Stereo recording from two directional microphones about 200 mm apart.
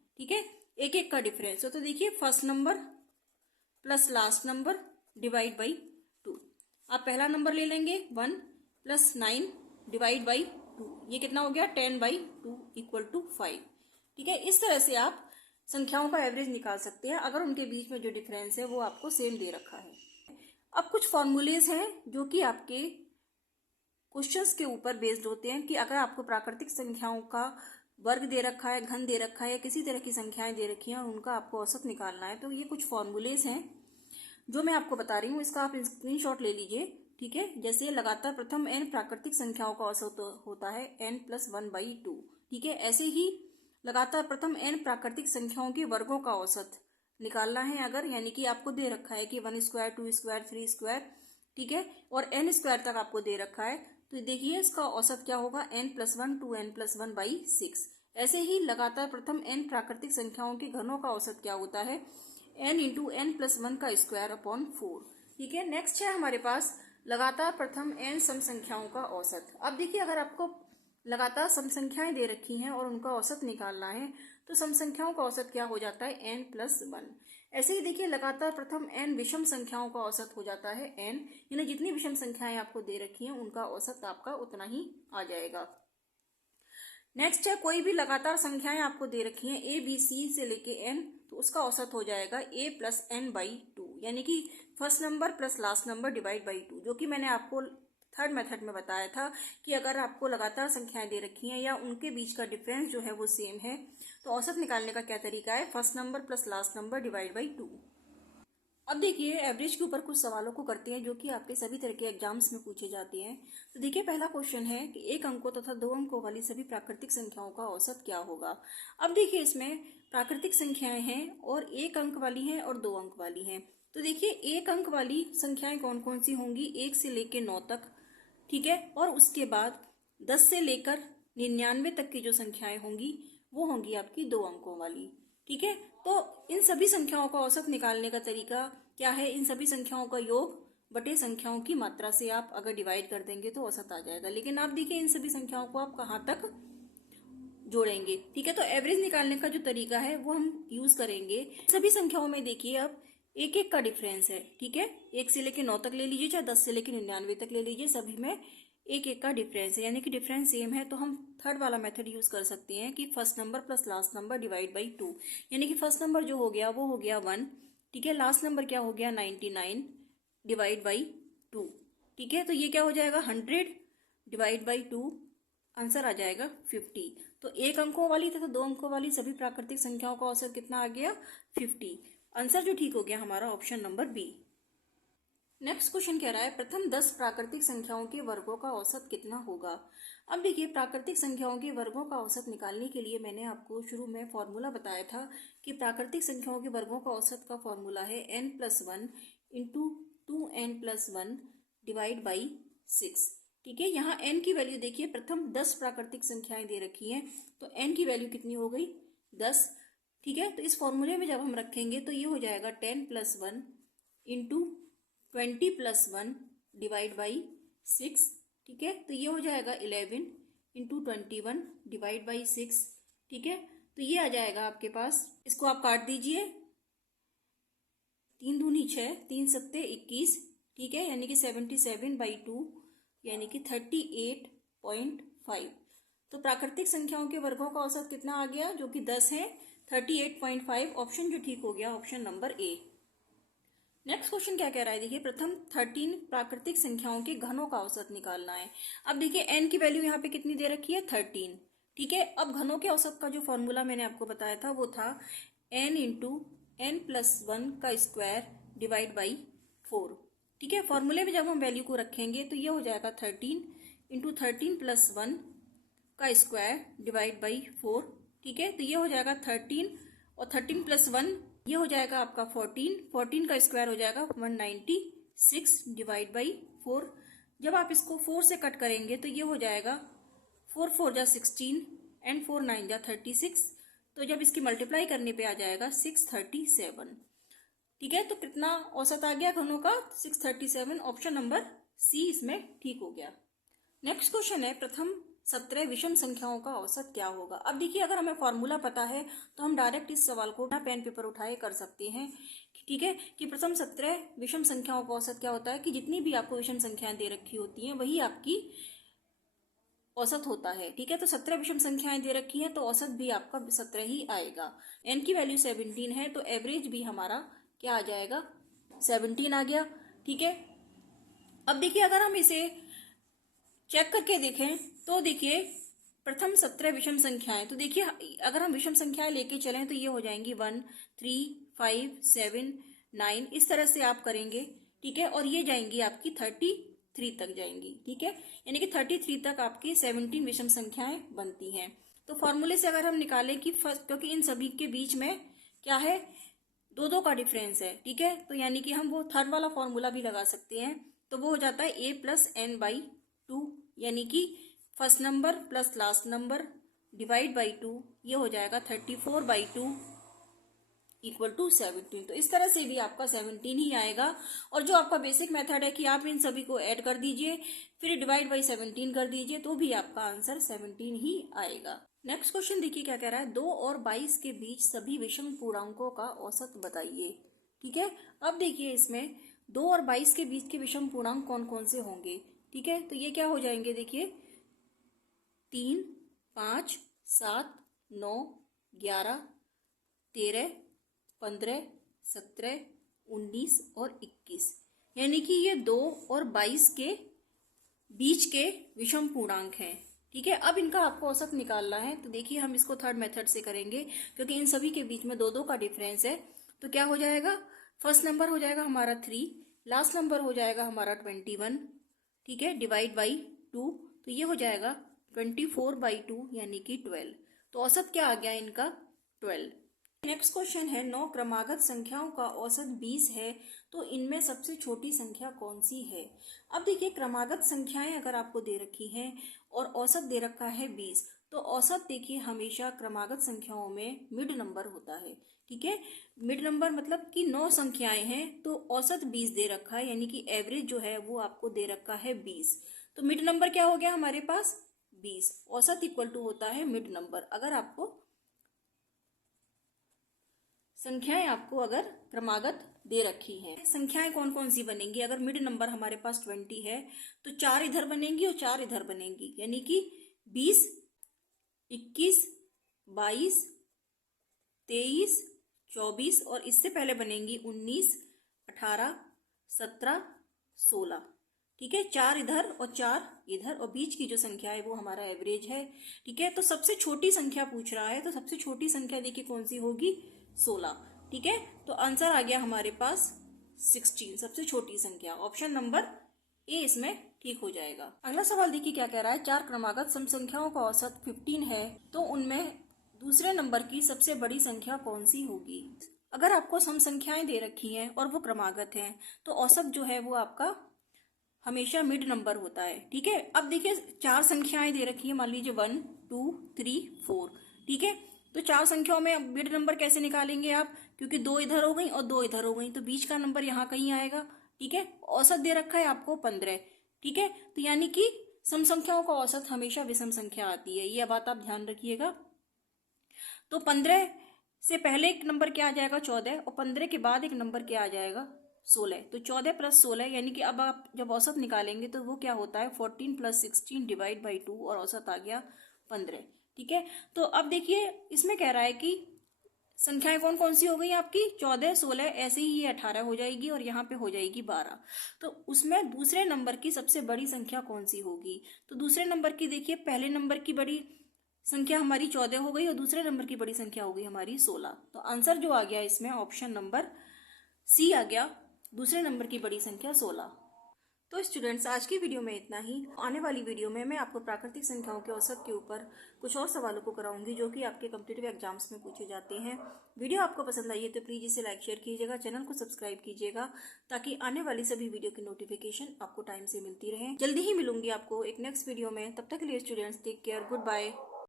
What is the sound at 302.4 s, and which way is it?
A woman's voice, 30° left (ahead or behind).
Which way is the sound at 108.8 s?
20° left (ahead or behind).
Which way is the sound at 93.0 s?
5° left (ahead or behind).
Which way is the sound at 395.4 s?
40° left (ahead or behind).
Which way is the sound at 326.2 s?
40° left (ahead or behind).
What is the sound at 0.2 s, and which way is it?
A woman's voice, 30° left (ahead or behind).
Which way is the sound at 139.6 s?
35° left (ahead or behind).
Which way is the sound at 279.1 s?
40° left (ahead or behind).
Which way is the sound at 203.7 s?
30° left (ahead or behind).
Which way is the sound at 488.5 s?
30° left (ahead or behind).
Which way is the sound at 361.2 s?
35° left (ahead or behind).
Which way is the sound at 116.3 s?
35° left (ahead or behind).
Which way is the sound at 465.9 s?
35° left (ahead or behind).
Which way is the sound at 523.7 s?
40° left (ahead or behind).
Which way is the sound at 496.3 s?
40° left (ahead or behind).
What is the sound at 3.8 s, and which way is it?
A woman's voice, 35° left (ahead or behind).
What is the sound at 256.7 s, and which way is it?
A woman's voice, 30° left (ahead or behind).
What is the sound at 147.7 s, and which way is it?
A woman's voice, 30° left (ahead or behind).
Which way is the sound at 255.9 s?
40° left (ahead or behind).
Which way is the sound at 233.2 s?
40° left (ahead or behind).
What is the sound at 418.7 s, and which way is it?
A woman's voice, 40° left (ahead or behind).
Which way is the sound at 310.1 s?
30° left (ahead or behind).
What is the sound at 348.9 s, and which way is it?
A woman's voice, 35° left (ahead or behind).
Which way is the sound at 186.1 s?
30° left (ahead or behind).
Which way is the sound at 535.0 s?
40° left (ahead or behind).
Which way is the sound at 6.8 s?
30° left (ahead or behind).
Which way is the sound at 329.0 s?
25° left (ahead or behind).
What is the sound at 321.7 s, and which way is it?
A woman's voice, 35° left (ahead or behind).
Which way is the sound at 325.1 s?
40° left (ahead or behind).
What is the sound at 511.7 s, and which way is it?
A woman's voice, 40° left (ahead or behind).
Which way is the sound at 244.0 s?
25° left (ahead or behind).